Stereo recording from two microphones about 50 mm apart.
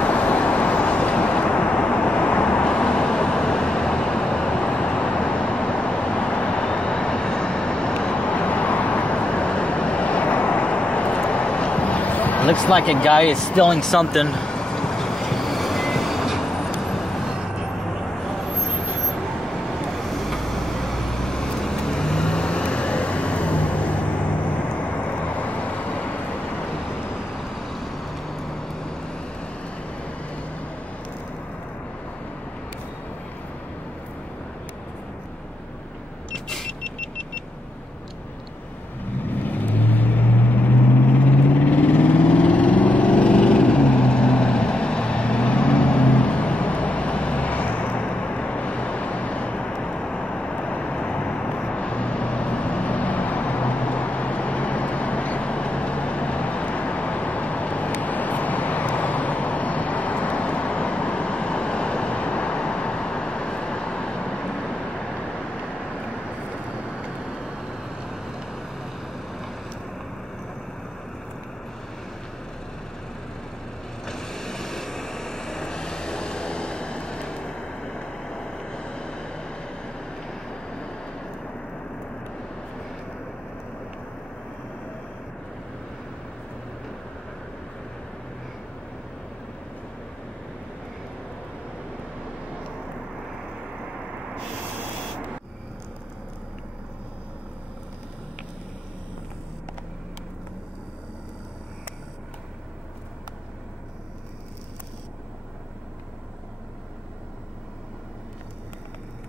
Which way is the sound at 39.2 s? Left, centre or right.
Left.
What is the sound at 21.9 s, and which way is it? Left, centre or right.
Vehicle, centre.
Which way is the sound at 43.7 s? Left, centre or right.
Left.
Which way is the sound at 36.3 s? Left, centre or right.
Centre.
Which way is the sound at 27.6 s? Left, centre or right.
Centre.